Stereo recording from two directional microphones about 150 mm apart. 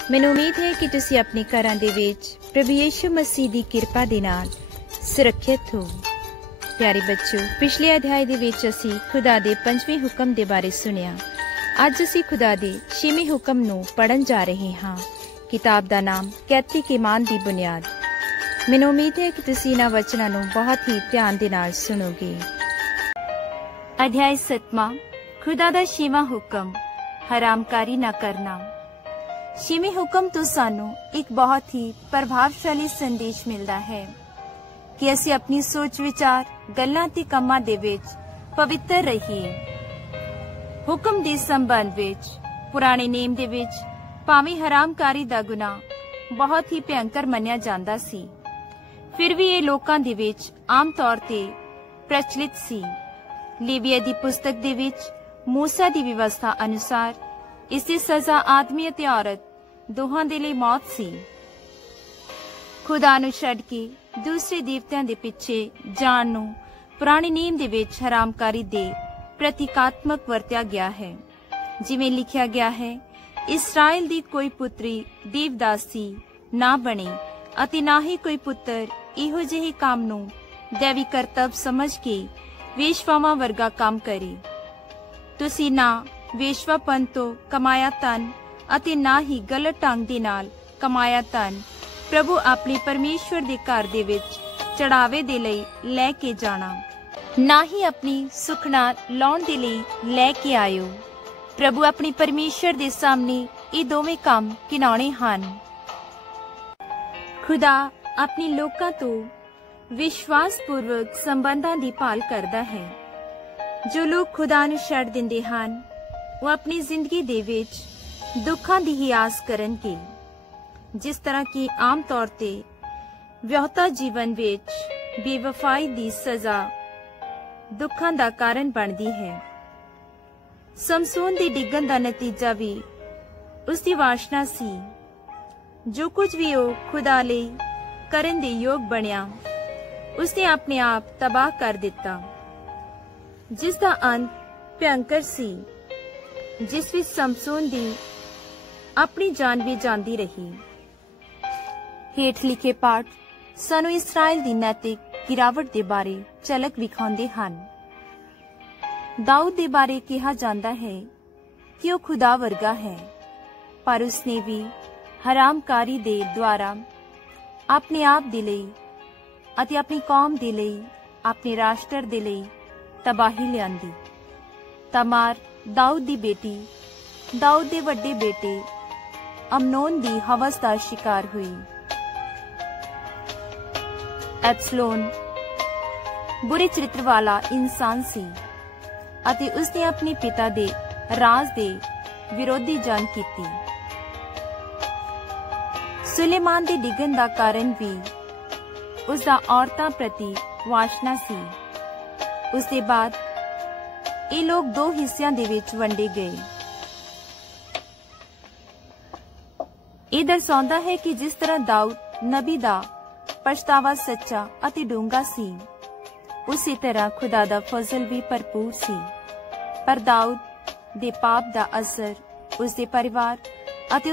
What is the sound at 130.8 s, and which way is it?
Speech, 5° right (ahead or behind).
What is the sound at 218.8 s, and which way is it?
Music, 40° left (ahead or behind).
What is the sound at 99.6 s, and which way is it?
Speech, 40° left (ahead or behind).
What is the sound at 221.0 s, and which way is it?
A woman's voice, 10° right (ahead or behind).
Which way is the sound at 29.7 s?
10° right (ahead or behind).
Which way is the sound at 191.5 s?
40° left (ahead or behind).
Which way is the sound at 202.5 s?
10° right (ahead or behind).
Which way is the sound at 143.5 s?
10° right (ahead or behind).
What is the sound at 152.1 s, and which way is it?
A woman's voice, 15° right (ahead or behind).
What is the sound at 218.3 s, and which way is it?
A woman's voice, 10° right (ahead or behind).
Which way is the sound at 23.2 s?
40° left (ahead or behind).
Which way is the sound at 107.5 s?
5° right (ahead or behind).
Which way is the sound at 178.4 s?
40° left (ahead or behind).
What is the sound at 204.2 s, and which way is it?
A woman's voice, 10° right (ahead or behind).